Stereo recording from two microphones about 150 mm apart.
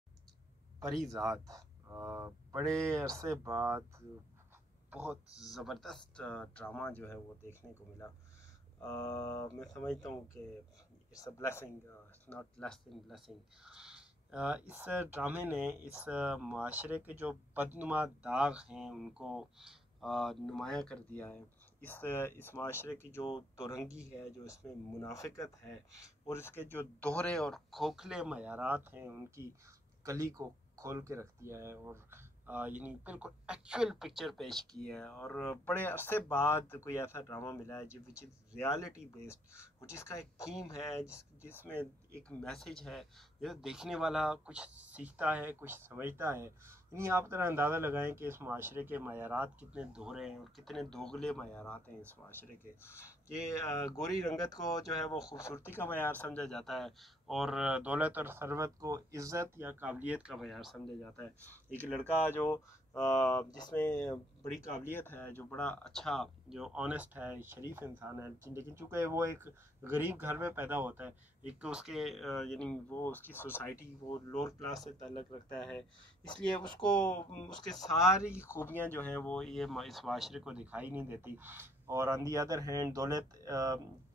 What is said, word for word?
परीज़ाद बड़े अरसे बाद बहुत ज़बरदस्त ड्रामा जो है वो देखने को मिला। आ, मैं समझता हूँ कि it's a blessing, not less than blessing. इस ड्रामे ने इस माशरे के जो बदनुमा दाग हैं उनको नुमायाँ कर दिया है। इस इस माशरे की जो तोरंगी है, जो इसमें मुनाफिकत है और इसके जो दोहरे और खोखले मयारात हैं उनकी कली को खोल के रख दिया है और यानी बिल्कुल एक्चुअल पिक्चर पेश की है। और बड़े अरसे बाद कोई ऐसा ड्रामा मिला है जो विच इज़ रियलिटी बेस्ड, वो जिसका एक थीम है, जिस जिसमें एक मैसेज है, जो देखने वाला कुछ सीखता है, कुछ समझता है। यानी आप तरह अंदाज़ा लगाएं कि इस माशरे के मयारात कितने दोहरे हैं और कितने दोगले मयारात हैं इस माशरे के। ये गोरी रंगत को जो है वो खूबसूरती का मयार समझा जाता है और दौलत और सरवत को इज़्ज़त या काबिलियत का मयार समझा जाता है। एक लड़का जो जिसमें बड़ी काबिलियत है, जो बड़ा अच्छा, जो ऑनेस्ट है, शरीफ इंसान है, लेकिन चूँकि वो एक गरीब घर में पैदा होता है, एक तो उसके यानी वो उसकी सोसाइटी वो लोअर क्लास से ताल्लुक़ रखता है, इसलिए उसको उसके सारी खूबियाँ जो हैं वो ये इस माशरे को दिखाई नहीं देती। और ऑन दी अदर हैंड दौलत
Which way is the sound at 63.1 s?
5° left (ahead or behind).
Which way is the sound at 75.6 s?
5° left (ahead or behind).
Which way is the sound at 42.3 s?
5° left (ahead or behind).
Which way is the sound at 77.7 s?
25° left (ahead or behind).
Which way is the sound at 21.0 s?
10° left (ahead or behind).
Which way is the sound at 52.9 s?
20° left (ahead or behind).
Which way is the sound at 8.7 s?
20° left (ahead or behind).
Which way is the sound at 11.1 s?
20° left (ahead or behind).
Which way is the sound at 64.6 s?
15° left (ahead or behind).